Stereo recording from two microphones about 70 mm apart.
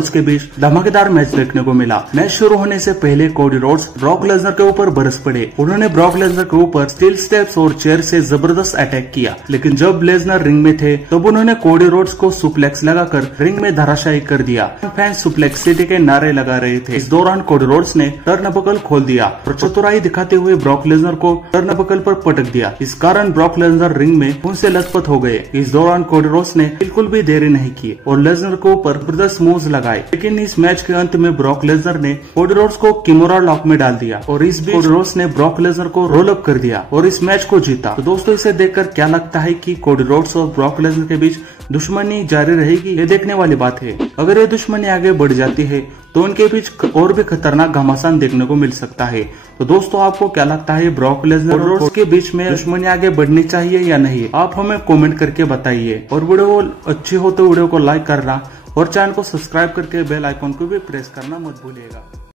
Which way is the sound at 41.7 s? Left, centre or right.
Right.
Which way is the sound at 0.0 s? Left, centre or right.
Right.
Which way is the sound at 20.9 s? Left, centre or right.
Right.